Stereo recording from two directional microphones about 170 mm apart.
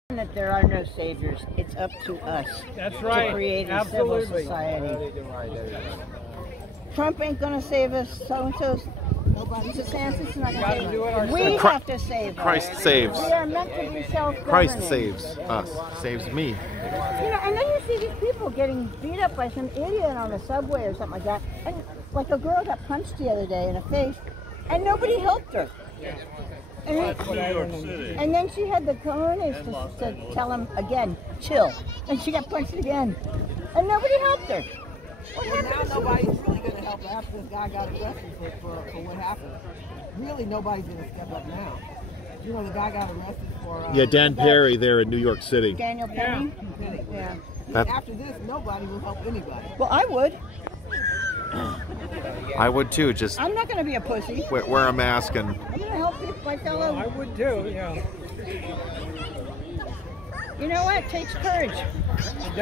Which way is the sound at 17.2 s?
15° right (ahead or behind).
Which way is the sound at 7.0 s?
35° right (ahead or behind).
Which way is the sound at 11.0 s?
20° left (ahead or behind).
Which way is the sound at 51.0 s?
15° left (ahead or behind).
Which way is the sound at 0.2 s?
20° right (ahead or behind).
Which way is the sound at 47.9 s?
35° left (ahead or behind).